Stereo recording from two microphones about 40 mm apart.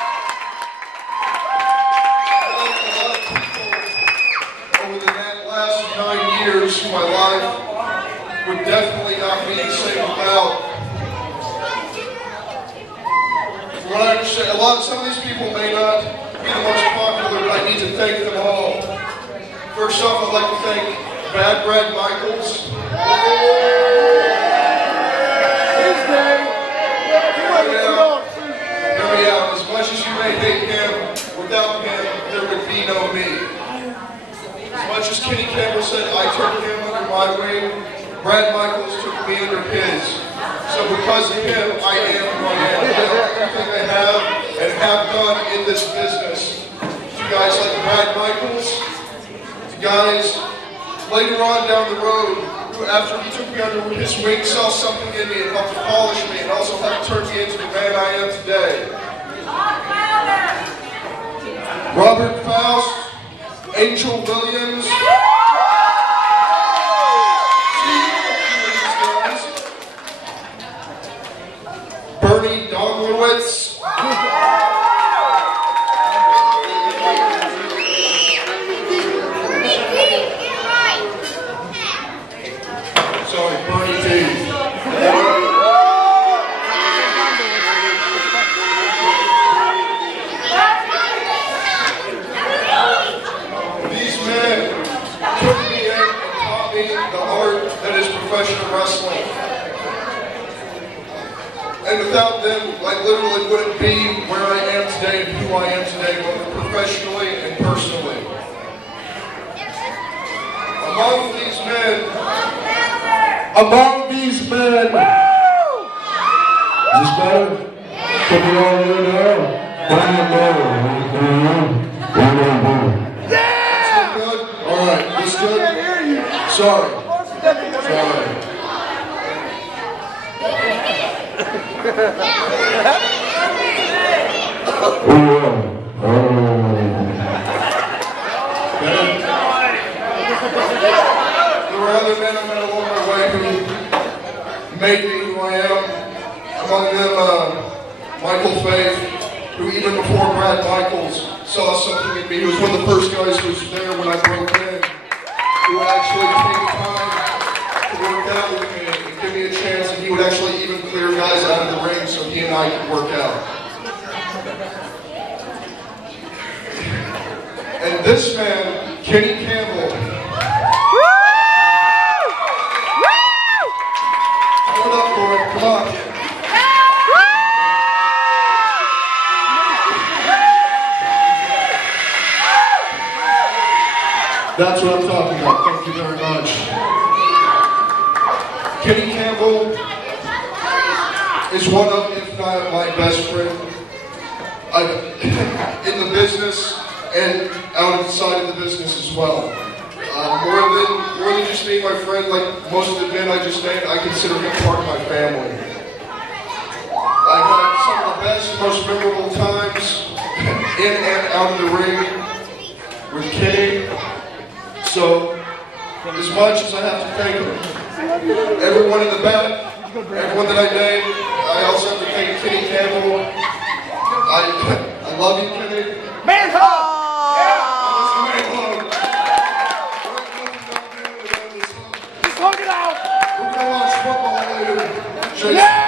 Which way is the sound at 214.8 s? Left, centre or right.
Right.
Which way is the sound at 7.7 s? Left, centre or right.
Centre.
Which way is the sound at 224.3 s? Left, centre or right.
Right.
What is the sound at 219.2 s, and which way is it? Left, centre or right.
A man's voice, right.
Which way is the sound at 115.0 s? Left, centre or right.
Right.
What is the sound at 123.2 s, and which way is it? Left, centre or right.
Crowd, right.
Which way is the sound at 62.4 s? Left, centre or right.
Right.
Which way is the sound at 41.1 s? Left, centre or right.
Right.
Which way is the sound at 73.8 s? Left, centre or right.
Right.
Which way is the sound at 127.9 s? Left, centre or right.
Right.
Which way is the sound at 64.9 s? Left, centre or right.
Right.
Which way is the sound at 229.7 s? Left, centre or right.
Right.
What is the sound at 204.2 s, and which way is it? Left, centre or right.
Speech, right.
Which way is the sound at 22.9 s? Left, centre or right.
Right.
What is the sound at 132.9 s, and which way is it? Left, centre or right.
Chatter, left.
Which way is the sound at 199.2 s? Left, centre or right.
Right.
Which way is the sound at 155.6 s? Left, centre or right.
Centre.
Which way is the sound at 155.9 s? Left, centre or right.
Left.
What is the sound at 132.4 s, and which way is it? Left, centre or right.
A child's voice, centre.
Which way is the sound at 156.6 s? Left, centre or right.
Right.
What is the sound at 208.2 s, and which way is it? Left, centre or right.
A man's voice, right.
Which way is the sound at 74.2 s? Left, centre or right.
Right.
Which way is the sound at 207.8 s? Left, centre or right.
Centre.